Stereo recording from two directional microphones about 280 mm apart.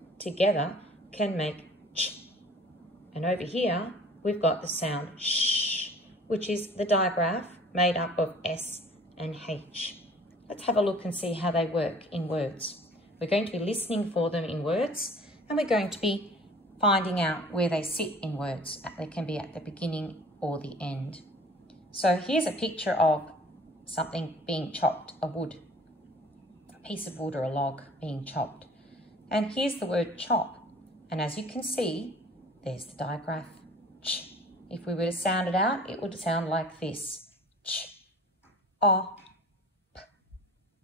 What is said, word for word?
together can make ch. And over here, we've got the sound sh, which is the digraph made up of S and H. Let's have a look and see how they work in words. We're going to be listening for them in words, and we're going to be finding out where they sit in words. They can be at the beginning or the end. So here's a picture of something being chopped, a wood, a piece of wood or a log being chopped. And here's the word chop. And as you can see, there's the digraph ch. If we were to sound it out, it would sound like this. Ch, o,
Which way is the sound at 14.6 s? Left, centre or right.
Centre.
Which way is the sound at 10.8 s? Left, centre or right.
Centre.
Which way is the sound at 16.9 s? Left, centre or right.
Centre.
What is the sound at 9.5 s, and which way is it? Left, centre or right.
A woman's voice, centre.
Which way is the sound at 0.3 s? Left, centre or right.
Left.